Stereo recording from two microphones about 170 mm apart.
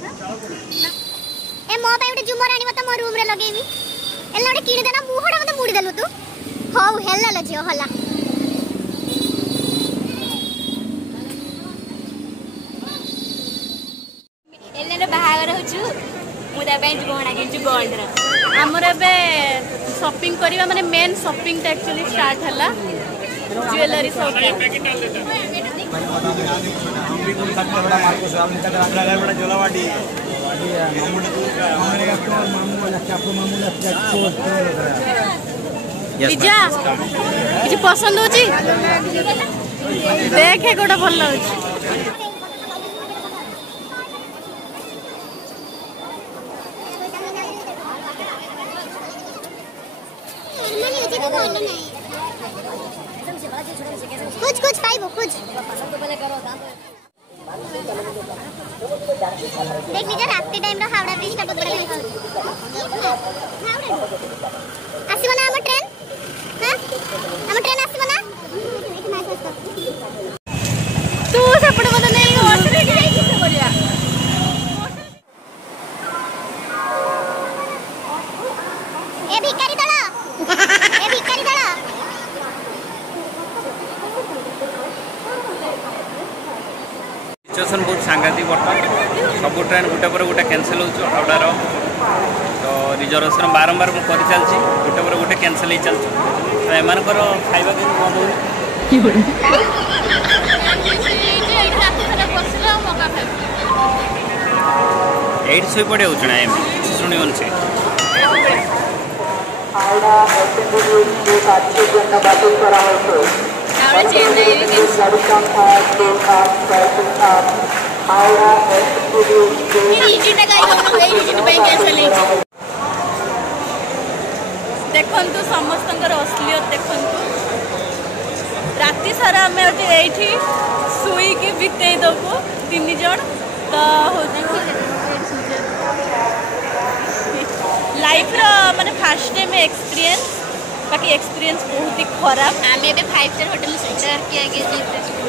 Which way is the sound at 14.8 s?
35° left (ahead or behind).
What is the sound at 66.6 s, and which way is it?
Vehicle, centre (ahead or behind).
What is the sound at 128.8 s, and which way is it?
Speech, 10° left (ahead or behind).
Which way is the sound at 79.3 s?
Centre (ahead or behind).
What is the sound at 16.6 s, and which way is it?
A woman's voice, 30° left (ahead or behind).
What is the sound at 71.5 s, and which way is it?
Vehicle, centre (ahead or behind).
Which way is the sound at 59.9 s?
5° left (ahead or behind).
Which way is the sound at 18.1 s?
Centre (ahead or behind).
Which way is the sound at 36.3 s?
10° left (ahead or behind).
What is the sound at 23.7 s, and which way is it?
A woman's voice, 5° right (ahead or behind).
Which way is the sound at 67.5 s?
5° right (ahead or behind).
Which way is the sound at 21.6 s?
5° left (ahead or behind).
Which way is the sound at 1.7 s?
10° left (ahead or behind).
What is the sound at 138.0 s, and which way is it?
Speech, 5° left (ahead or behind).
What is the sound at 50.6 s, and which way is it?
Children playing, 30° left (ahead or behind).